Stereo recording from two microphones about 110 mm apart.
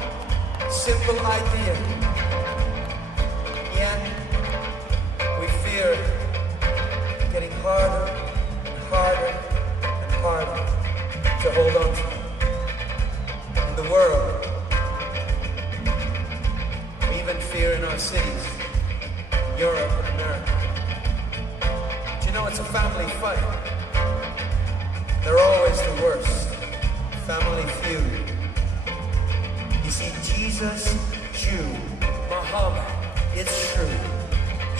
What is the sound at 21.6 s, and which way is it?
Music, 25° left (ahead or behind).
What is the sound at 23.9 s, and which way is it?
Music, 25° left (ahead or behind).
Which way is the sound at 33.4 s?
20° left (ahead or behind).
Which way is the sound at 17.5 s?
25° left (ahead or behind).